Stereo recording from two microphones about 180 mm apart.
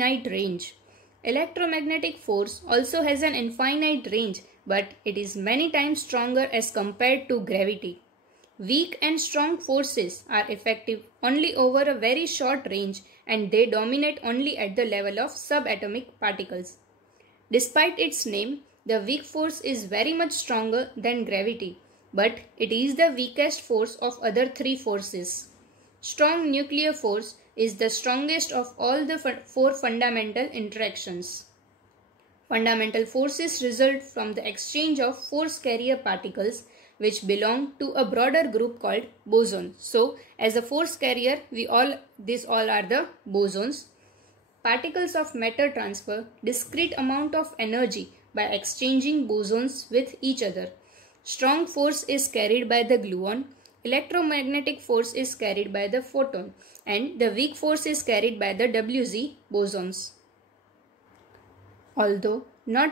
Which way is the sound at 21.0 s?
55° right (ahead or behind).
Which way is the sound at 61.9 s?
50° right (ahead or behind).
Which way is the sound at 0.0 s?
55° right (ahead or behind).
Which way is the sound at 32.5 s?
55° right (ahead or behind).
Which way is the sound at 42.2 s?
50° right (ahead or behind).